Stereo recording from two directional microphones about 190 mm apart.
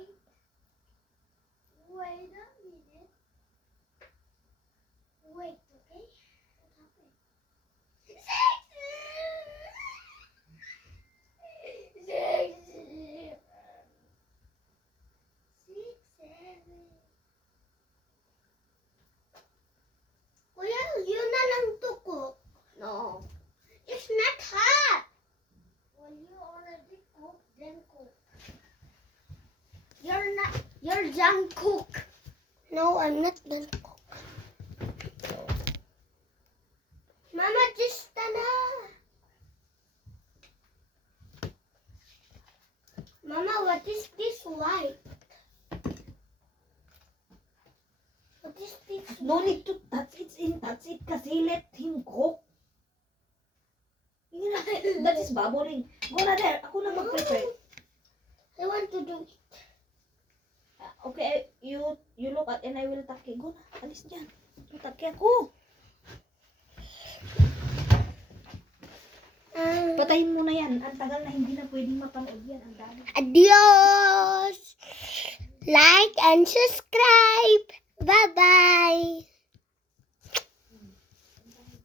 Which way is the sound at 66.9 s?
25° right (ahead or behind).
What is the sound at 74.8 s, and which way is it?
A child's voice, centre (ahead or behind).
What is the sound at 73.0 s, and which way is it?
Child singing, 5° right (ahead or behind).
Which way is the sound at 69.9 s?
35° right (ahead or behind).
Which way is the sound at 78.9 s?
5° right (ahead or behind).